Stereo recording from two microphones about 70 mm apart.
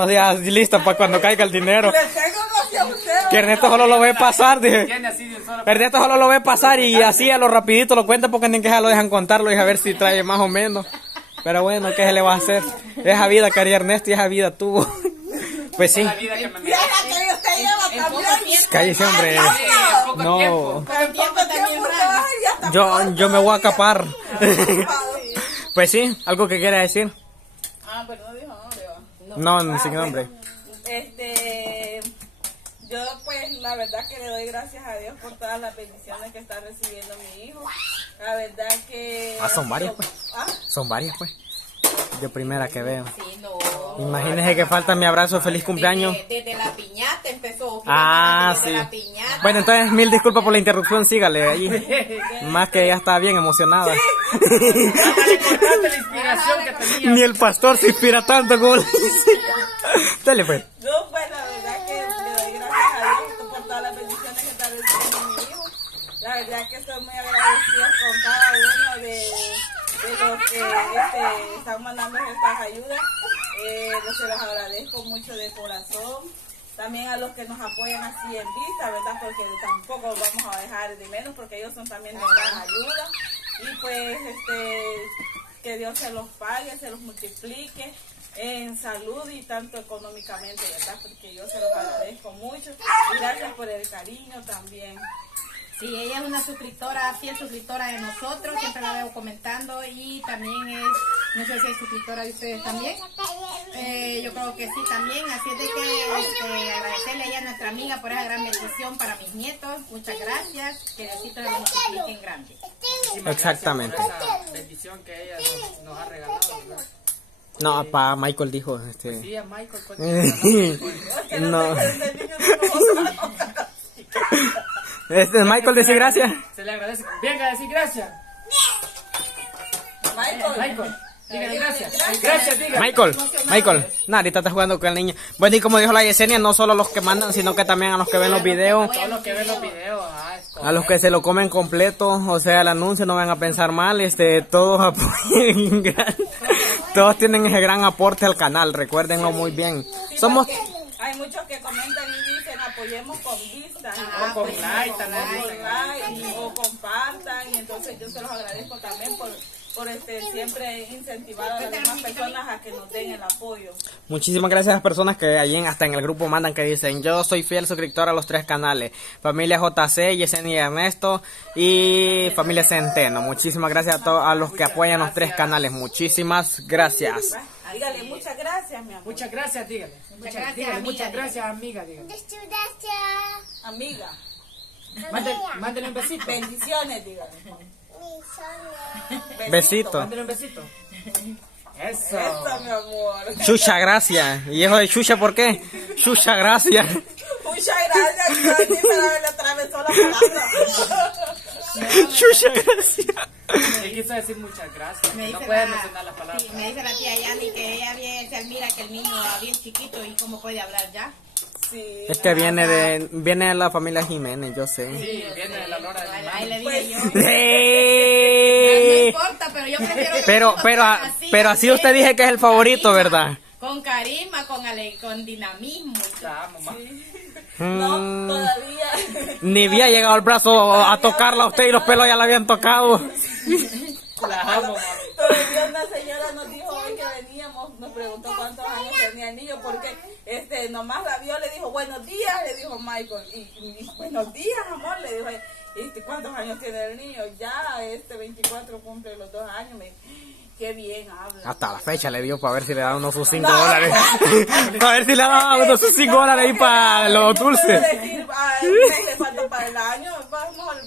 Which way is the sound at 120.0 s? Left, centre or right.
Left.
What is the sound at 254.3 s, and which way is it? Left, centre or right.
Speech, centre.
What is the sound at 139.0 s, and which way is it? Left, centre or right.
Speech, centre.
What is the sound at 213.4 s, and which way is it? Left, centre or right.
A man's voice, left.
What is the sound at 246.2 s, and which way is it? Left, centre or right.
A woman's voice, left.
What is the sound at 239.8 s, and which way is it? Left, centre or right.
A woman's voice, left.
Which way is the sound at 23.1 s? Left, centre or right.
Centre.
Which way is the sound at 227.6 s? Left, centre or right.
Left.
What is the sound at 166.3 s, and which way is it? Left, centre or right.
Speech, left.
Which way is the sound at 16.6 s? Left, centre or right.
Left.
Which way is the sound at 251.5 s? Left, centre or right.
Left.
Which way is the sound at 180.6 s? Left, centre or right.
Right.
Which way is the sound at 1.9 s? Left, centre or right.
Left.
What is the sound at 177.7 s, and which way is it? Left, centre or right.
Speech, left.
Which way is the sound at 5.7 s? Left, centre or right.
Left.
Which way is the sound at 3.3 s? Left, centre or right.
Left.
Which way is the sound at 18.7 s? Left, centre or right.
Left.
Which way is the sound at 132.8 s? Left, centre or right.
Centre.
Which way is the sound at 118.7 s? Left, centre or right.
Left.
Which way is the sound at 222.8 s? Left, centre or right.
Centre.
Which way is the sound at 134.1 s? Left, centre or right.
Centre.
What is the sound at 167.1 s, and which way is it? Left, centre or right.
Speech, centre.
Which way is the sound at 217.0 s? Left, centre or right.
Left.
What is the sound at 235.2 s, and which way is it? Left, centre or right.
Speech, left.